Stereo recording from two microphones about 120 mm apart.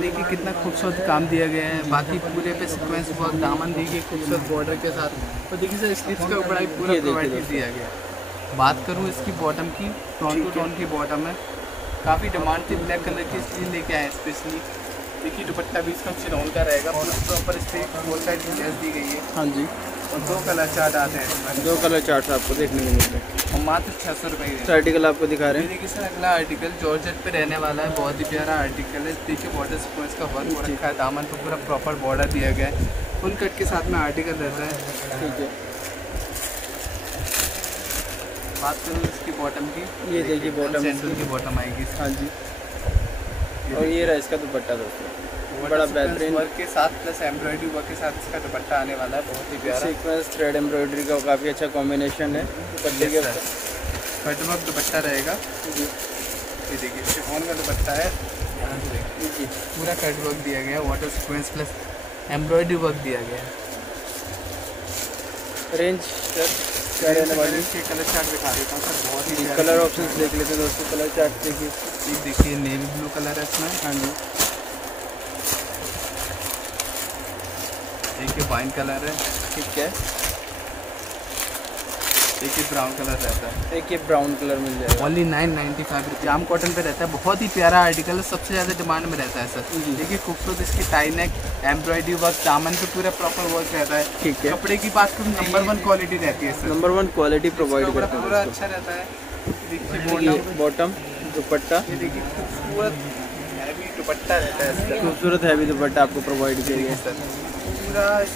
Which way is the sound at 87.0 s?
15° left (ahead or behind).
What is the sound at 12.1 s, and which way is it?
Speech, 5° left (ahead or behind).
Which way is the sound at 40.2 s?
5° right (ahead or behind).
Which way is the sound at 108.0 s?
20° right (ahead or behind).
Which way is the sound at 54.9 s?
Centre (ahead or behind).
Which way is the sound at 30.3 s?
Centre (ahead or behind).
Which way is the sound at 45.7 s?
Centre (ahead or behind).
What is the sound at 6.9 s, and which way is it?
Speech, centre (ahead or behind).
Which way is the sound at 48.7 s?
5° left (ahead or behind).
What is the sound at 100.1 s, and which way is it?
Speech, 5° right (ahead or behind).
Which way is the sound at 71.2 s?
10° right (ahead or behind).